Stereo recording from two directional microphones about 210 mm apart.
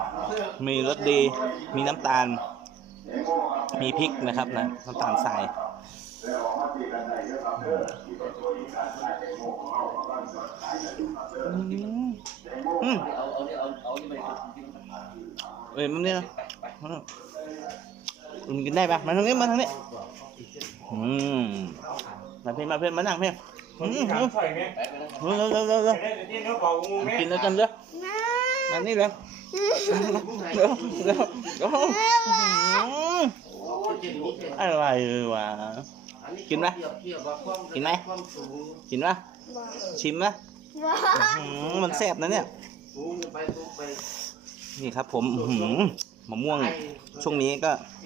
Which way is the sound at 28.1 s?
25° left (ahead or behind).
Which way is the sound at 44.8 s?
5° right (ahead or behind).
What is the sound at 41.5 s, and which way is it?
Speech, 10° right (ahead or behind).